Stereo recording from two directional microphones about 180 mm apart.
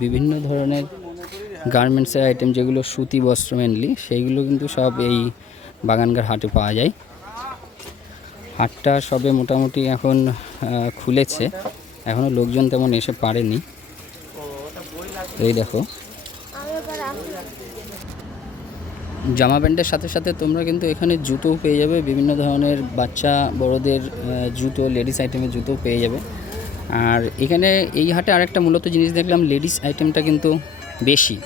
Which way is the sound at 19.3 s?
55° left (ahead or behind).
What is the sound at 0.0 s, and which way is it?
Speech, 40° left (ahead or behind).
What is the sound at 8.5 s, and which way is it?
Speech, 40° left (ahead or behind).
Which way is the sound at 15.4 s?
35° left (ahead or behind).